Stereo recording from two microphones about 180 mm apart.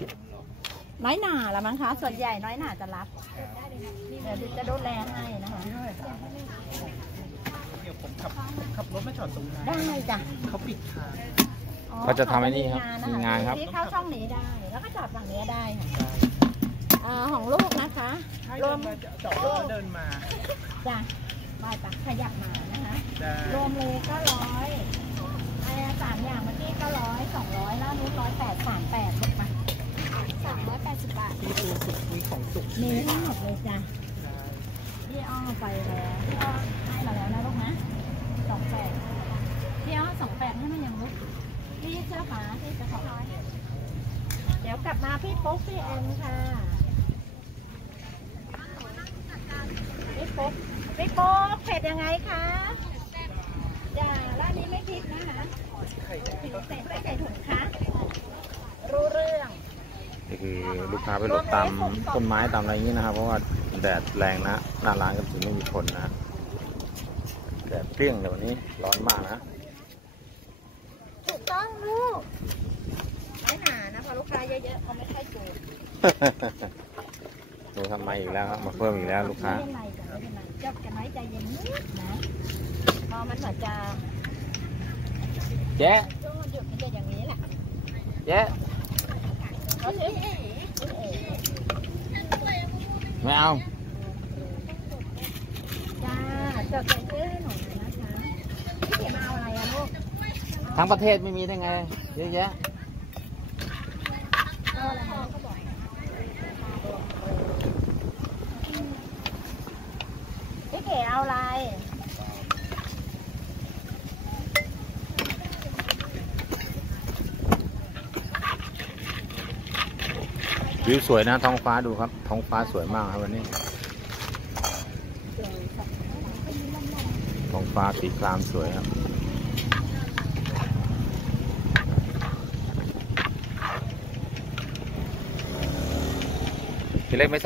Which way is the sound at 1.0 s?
30° right (ahead or behind).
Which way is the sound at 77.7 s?
25° right (ahead or behind).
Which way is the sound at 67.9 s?
20° right (ahead or behind).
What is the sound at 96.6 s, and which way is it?
Vehicle, 5° right (ahead or behind).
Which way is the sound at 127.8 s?
5° right (ahead or behind).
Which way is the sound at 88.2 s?
10° right (ahead or behind).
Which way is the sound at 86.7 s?
35° right (ahead or behind).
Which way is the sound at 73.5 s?
60° left (ahead or behind).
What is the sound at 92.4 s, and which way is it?
Vehicle, 60° right (ahead or behind).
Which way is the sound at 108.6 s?
25° left (ahead or behind).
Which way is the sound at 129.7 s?
Centre (ahead or behind).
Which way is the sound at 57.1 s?
45° right (ahead or behind).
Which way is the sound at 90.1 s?
60° right (ahead or behind).